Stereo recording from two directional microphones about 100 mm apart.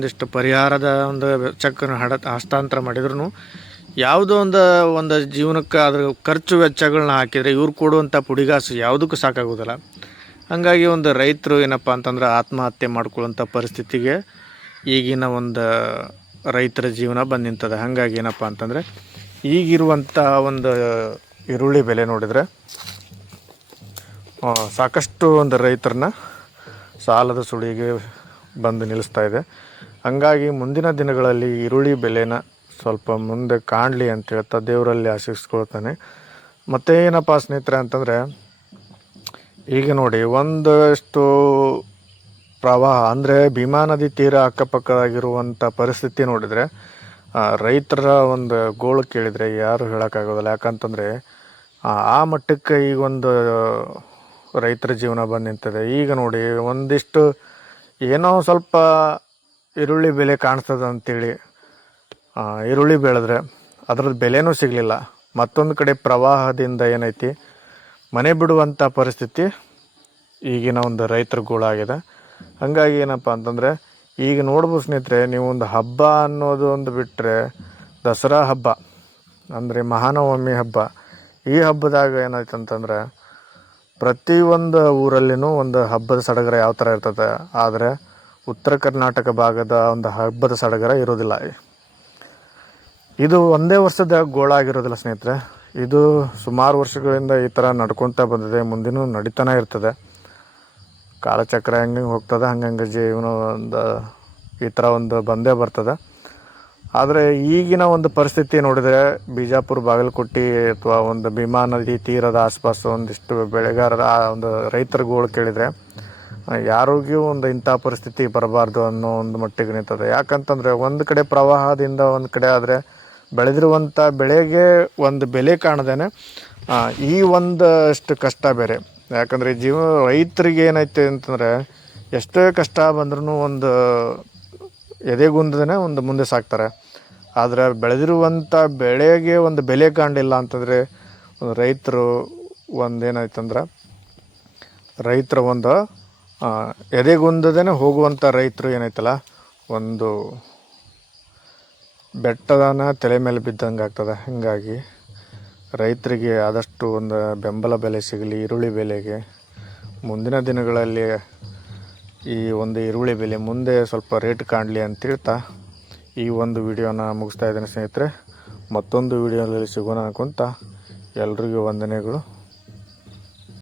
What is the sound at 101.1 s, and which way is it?
Speech, 20° left (ahead or behind).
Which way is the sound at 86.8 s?
30° left (ahead or behind).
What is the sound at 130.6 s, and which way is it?
Speech, centre (ahead or behind).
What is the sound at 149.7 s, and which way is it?
Speech, 15° left (ahead or behind).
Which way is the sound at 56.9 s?
20° left (ahead or behind).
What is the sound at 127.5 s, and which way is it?
Speech, 10° left (ahead or behind).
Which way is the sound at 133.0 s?
15° left (ahead or behind).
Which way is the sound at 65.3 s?
25° left (ahead or behind).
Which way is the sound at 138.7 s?
25° left (ahead or behind).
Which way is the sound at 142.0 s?
20° left (ahead or behind).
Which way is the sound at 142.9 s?
30° left (ahead or behind).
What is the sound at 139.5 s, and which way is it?
Speech, 40° left (ahead or behind).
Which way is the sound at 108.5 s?
25° left (ahead or behind).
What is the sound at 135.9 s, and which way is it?
Speech, 25° left (ahead or behind).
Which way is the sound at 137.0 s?
Centre (ahead or behind).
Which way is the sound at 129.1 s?
Centre (ahead or behind).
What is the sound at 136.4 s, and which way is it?
Speech, 20° left (ahead or behind).